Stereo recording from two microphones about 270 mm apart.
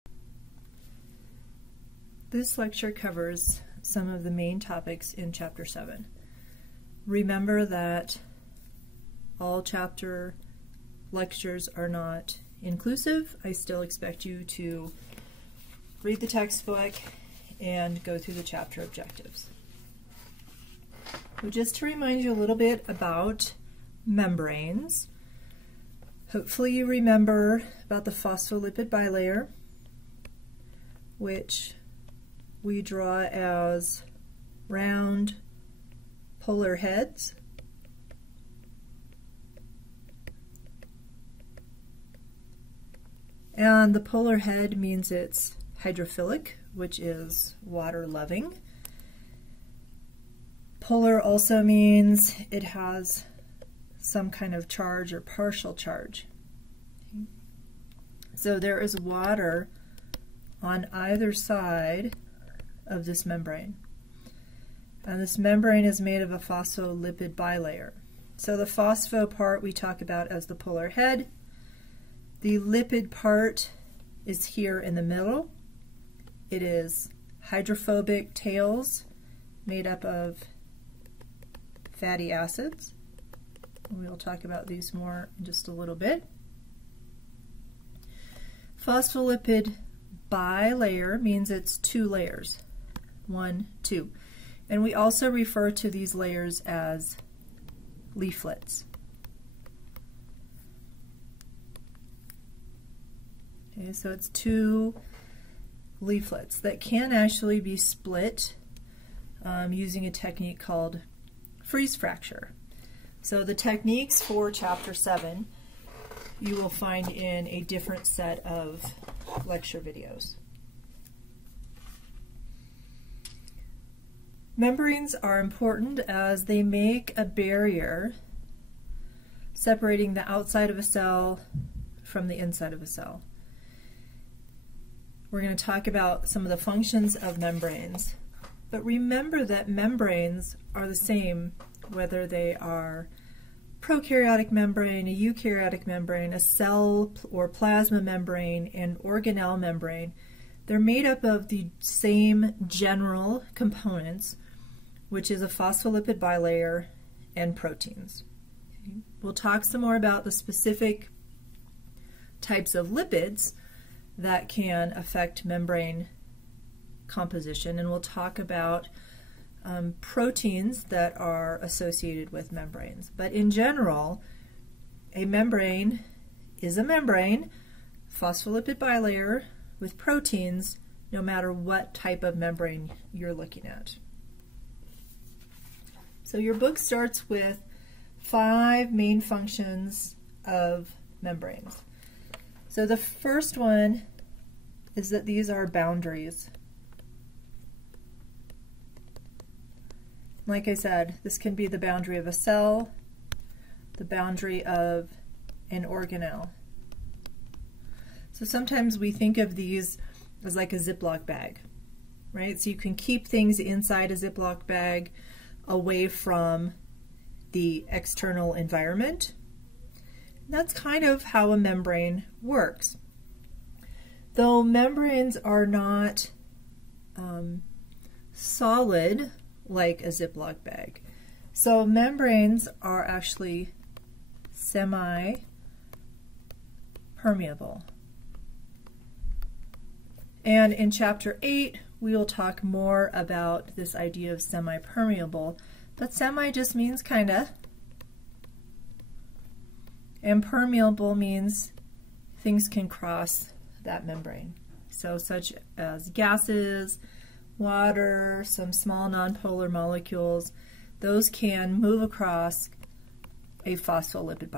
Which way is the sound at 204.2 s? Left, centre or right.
Centre.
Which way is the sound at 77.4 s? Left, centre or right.
Centre.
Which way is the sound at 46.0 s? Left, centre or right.
Centre.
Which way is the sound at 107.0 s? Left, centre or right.
Centre.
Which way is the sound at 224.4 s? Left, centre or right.
Centre.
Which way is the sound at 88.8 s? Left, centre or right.
Centre.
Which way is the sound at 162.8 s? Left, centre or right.
Centre.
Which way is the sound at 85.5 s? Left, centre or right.
Centre.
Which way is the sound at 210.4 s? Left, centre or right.
Centre.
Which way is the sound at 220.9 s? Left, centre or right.
Centre.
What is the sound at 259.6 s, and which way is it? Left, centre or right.
Speech, centre.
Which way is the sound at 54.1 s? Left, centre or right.
Centre.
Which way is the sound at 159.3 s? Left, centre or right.
Centre.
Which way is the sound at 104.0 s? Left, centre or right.
Centre.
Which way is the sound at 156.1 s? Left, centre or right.
Centre.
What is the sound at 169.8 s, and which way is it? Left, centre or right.
Speech, centre.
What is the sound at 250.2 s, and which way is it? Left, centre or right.
Speech, centre.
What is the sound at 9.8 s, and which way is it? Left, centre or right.
A woman's voice, centre.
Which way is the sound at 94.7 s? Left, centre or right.
Centre.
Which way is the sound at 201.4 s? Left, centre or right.
Centre.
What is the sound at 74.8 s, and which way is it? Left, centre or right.
Speech, centre.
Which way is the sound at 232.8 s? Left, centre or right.
Centre.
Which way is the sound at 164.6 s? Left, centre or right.
Centre.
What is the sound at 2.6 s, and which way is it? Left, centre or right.
A woman's voice, centre.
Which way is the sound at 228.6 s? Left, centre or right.
Centre.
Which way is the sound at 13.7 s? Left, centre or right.
Centre.